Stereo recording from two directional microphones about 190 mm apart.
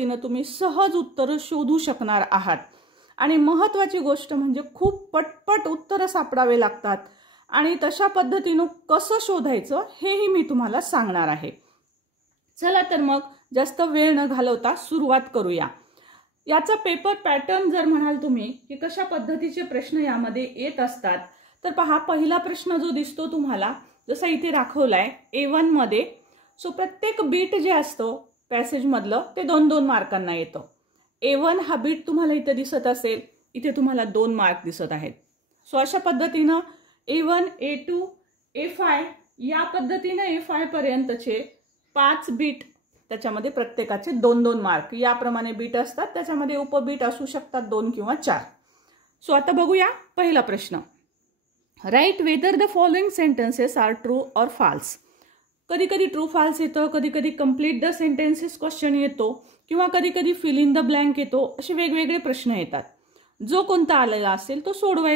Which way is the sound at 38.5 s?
65° right (ahead or behind).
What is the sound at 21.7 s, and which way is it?
Speech, 30° right (ahead or behind).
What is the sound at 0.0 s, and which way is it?
Speech, 30° right (ahead or behind).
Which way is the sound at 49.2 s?
40° right (ahead or behind).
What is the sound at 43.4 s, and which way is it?
Speech, 25° right (ahead or behind).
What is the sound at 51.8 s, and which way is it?
A woman's voice, 50° right (ahead or behind).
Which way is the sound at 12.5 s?
40° right (ahead or behind).